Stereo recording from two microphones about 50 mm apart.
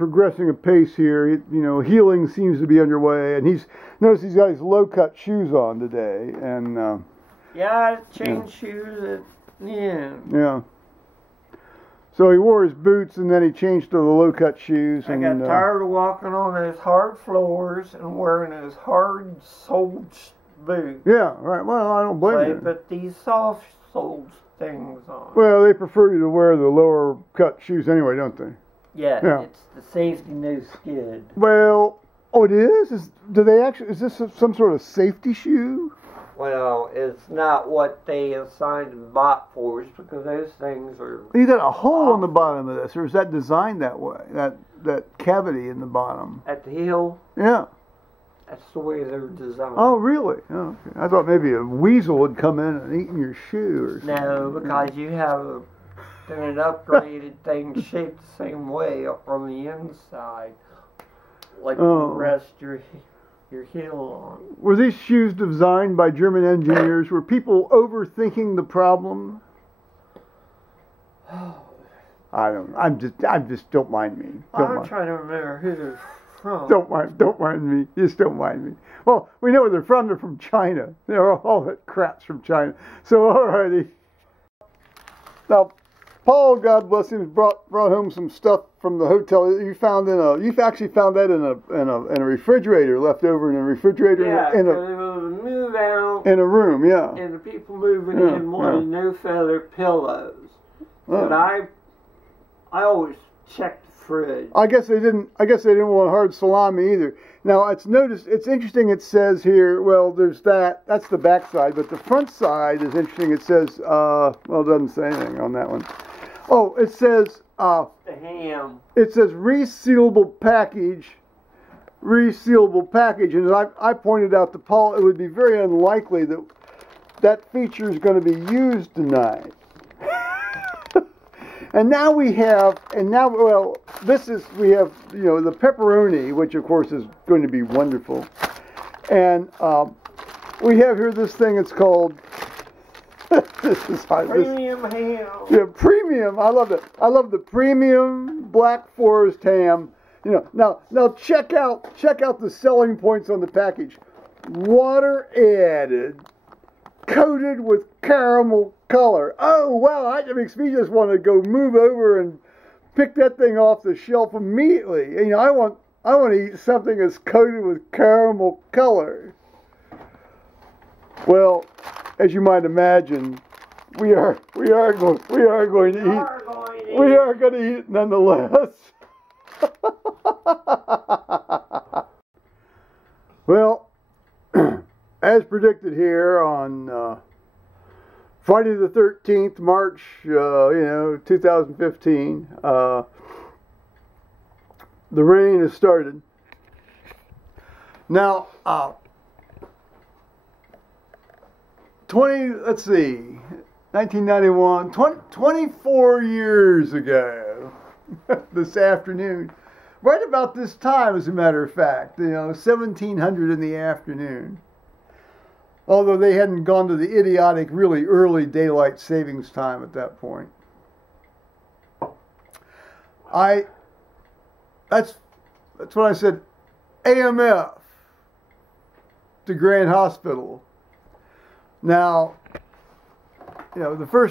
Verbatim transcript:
progressing apace here. It, you know, healing seems to be underway, and he's notice he's got his low-cut shoes on today, and uh, yeah, I changed yeah. shoes. At, yeah. Yeah. So he wore his boots, and then he changed to the low-cut shoes. I and, got tired uh, of walking on those hard floors and wearing those hard-soled boots. Yeah, right. Well, I don't blame so you. They put these soft-soled things on. Well, they prefer you to wear the lower-cut shoes anyway, don't they? Yeah, yeah, it's the safety no skid. Well, oh, it is? Is do they actually? Is this some sort of safety shoe? Well, it's not what they assigned and bought for us because those things are. You got a hole off. On the bottom of this, or is that designed that way? That that cavity in the bottom. At the heel. Yeah. That's the way they're designed. Oh, really? Oh, okay. I thought maybe a weasel would come in and eat in your shoe or something. No, because you have a. And an upgraded thing shaped the same way on the inside, like oh. you rest your your heel on. Were these shoes designed by German engineers? Were people overthinking the problem? I don't. I'm just. I'm just. Don't mind me. Don't I'm mind. trying to remember who they're from. Don't mind. Don't mind me. Just don't mind me. Well, we know where they're from. They're from China. They're all that crap's from China. So, alrighty. Now. Paul, God bless him, brought brought home some stuff from the hotel. You found in a you actually found that in a in a in a refrigerator, left over in a refrigerator. Yeah, in a, in a, it was a move out in a room. Yeah, and the people moving yeah, in wanted yeah. no feather pillows. Oh. But I I always check the fridge. I guess they didn't. I guess they didn't want hard salami either. Now it's noticed. It's interesting. It says here. Well, there's that. That's the back side, but the front side is interesting. It says. Uh, well, it doesn't say anything on that one. Oh, it says, uh, the ham. It says resealable package, resealable package. And I, I pointed out to Paul, it would be very unlikely that that feature is going to be used tonight. And now we have, and now, well, this is, we have, you know, the pepperoni, which of course is going to be wonderful. And um, we have here this thing, it's called, this is hard. Premium this, ham. Yeah, premium. I love it. I love the premium Black Forest ham. You know, now now check out check out the selling points on the package. Water added, coated with caramel color. Oh wow! That makes me just want to go move over and pick that thing off the shelf immediately. You know, I want I want to eat something that's coated with caramel color. Well. As you might imagine, we are we are going we are going to eat we are going to eat nonetheless. Well, as predicted here on uh, Friday the thirteenth, March, uh, you know, two thousand fifteen, uh, the rain has started. Now. Uh, twenty, let's see, nineteen ninety-one, twenty, twenty-four years ago, this afternoon, right about this time, as a matter of fact, you know, seventeen hundred in the afternoon, although they hadn't gone to the idiotic, really early daylight savings time at that point. I, that's, that's what I said, A M F to Grand Hospital. Now, you know, the first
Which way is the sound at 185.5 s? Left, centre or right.
Centre.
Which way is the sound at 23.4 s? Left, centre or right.
Centre.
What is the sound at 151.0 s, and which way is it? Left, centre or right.
Speech, centre.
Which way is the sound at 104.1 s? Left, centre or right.
Left.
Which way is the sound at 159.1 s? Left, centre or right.
Centre.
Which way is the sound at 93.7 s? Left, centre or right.
Centre.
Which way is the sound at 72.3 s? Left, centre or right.
Centre.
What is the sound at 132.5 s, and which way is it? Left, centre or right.
Speech, centre.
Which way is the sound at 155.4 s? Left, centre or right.
Left.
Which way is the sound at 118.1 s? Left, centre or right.
Left.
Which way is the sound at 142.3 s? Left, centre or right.
Centre.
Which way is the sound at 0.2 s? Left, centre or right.
Centre.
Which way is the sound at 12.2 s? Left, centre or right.
Centre.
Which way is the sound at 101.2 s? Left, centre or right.
Left.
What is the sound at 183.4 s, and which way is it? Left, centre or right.
Speech, centre.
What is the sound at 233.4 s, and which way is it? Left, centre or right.
Speech, centre.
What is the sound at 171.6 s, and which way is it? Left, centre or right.
Crumpling, centre.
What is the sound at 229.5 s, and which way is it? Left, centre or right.
A man's voice, centre.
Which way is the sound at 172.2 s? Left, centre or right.
Centre.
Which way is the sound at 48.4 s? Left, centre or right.
Centre.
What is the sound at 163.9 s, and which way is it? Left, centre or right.
Speech, centre.